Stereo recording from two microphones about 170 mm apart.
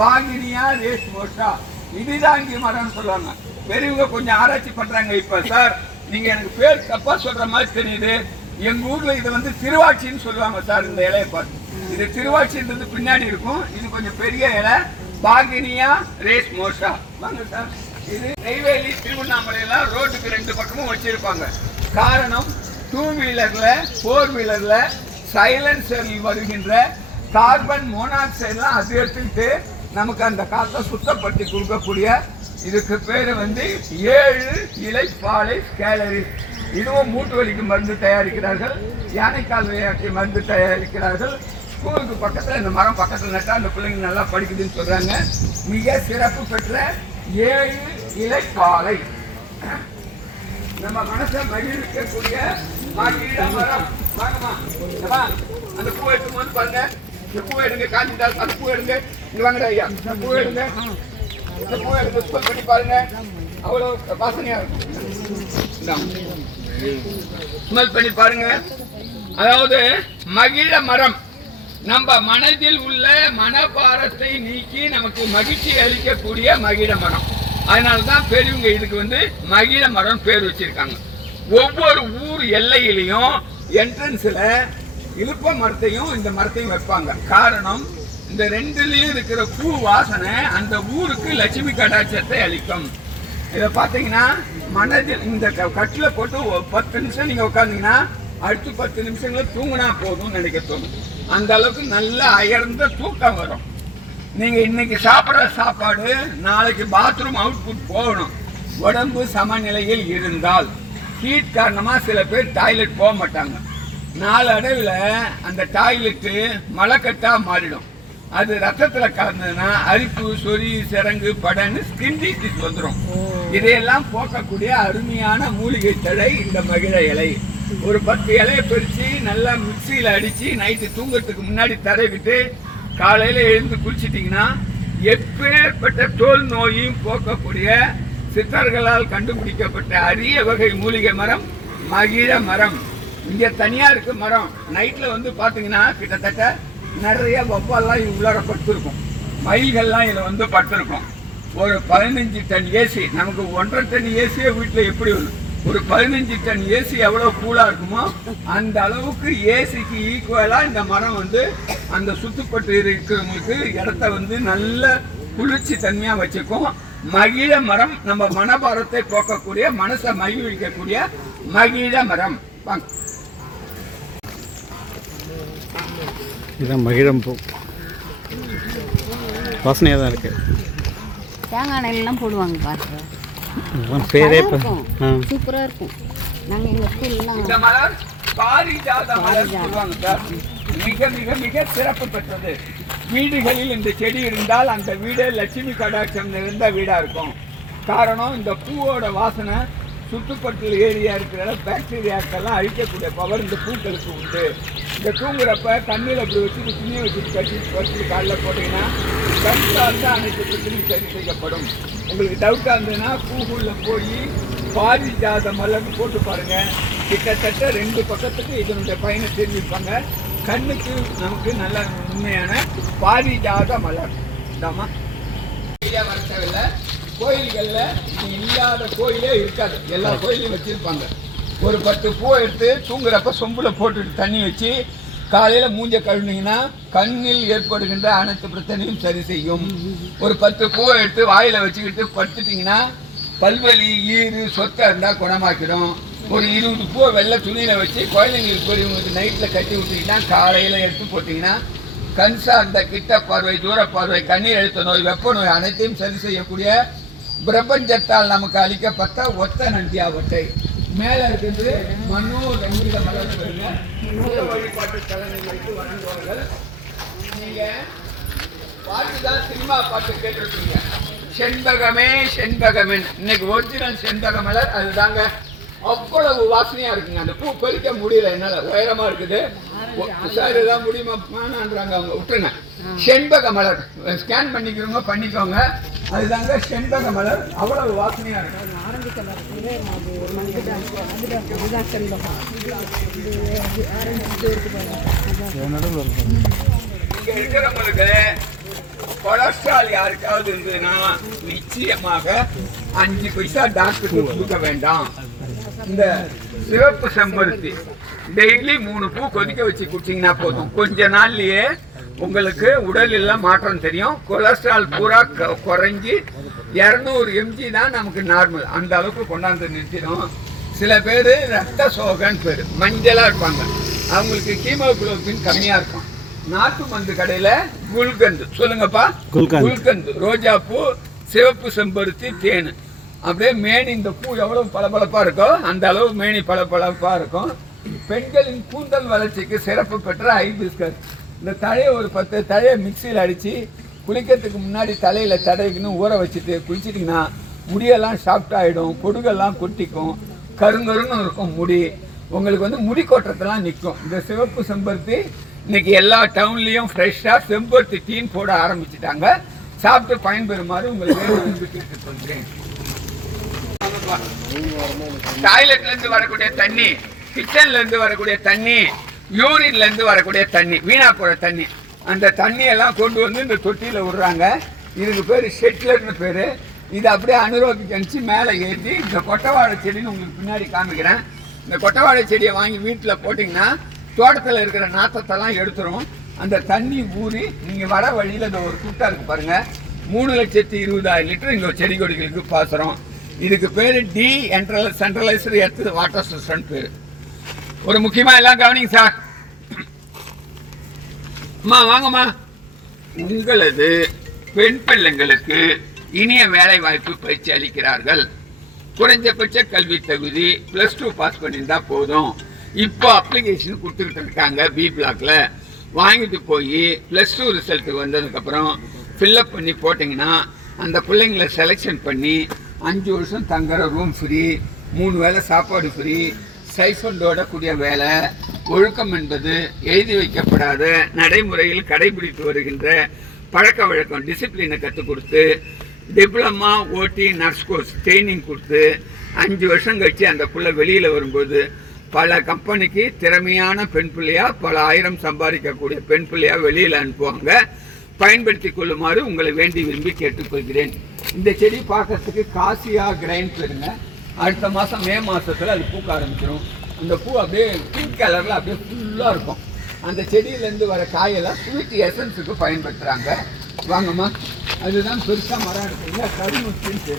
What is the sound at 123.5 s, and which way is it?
A man's voice, 5° right (ahead or behind).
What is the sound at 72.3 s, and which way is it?
A man's voice, 35° left (ahead or behind).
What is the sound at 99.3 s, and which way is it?
A man's voice, 25° left (ahead or behind).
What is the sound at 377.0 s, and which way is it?
A man's voice, 15° right (ahead or behind).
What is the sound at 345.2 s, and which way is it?
Speech, 20° right (ahead or behind).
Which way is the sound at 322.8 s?
5° right (ahead or behind).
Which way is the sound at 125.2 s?
15° left (ahead or behind).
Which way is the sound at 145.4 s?
10° left (ahead or behind).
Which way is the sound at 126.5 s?
35° left (ahead or behind).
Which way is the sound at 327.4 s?
15° right (ahead or behind).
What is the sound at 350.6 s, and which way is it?
Speech, centre (ahead or behind).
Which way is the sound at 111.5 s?
10° left (ahead or behind).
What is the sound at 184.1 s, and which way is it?
A man's voice, 10° right (ahead or behind).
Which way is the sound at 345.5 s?
5° left (ahead or behind).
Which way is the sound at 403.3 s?
15° left (ahead or behind).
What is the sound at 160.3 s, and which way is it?
Speech, 15° left (ahead or behind).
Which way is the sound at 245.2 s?
40° right (ahead or behind).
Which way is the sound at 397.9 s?
5° right (ahead or behind).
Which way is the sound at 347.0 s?
5° right (ahead or behind).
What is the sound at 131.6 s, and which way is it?
Speech, 15° left (ahead or behind).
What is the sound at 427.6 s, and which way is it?
A man's voice, 5° left (ahead or behind).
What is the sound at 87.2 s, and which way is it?
Speech, 15° left (ahead or behind).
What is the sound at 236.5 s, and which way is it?
Speech, 30° right (ahead or behind).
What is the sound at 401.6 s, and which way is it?
A man's voice, 5° right (ahead or behind).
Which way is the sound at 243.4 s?
35° right (ahead or behind).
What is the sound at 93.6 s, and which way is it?
A man's voice, 15° left (ahead or behind).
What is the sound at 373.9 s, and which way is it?
A man's voice, 15° right (ahead or behind).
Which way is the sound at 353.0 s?
5° left (ahead or behind).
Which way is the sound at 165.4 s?
5° left (ahead or behind).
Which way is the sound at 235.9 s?
50° right (ahead or behind).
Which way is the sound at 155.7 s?
Centre (ahead or behind).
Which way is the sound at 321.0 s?
10° left (ahead or behind).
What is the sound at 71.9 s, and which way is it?
Speech, 10° left (ahead or behind).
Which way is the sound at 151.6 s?
Centre (ahead or behind).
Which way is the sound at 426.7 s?
35° right (ahead or behind).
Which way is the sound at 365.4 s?
5° left (ahead or behind).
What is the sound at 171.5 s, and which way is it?
Speech, centre (ahead or behind).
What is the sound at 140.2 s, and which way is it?
Speech, 5° left (ahead or behind).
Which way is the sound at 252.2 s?
20° right (ahead or behind).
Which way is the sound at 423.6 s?
20° right (ahead or behind).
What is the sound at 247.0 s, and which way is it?
A man's voice, 25° right (ahead or behind).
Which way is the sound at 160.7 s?
30° left (ahead or behind).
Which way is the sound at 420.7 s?
15° right (ahead or behind).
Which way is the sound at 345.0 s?
5° left (ahead or behind).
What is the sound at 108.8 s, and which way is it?
Speech, centre (ahead or behind).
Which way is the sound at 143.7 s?
25° left (ahead or behind).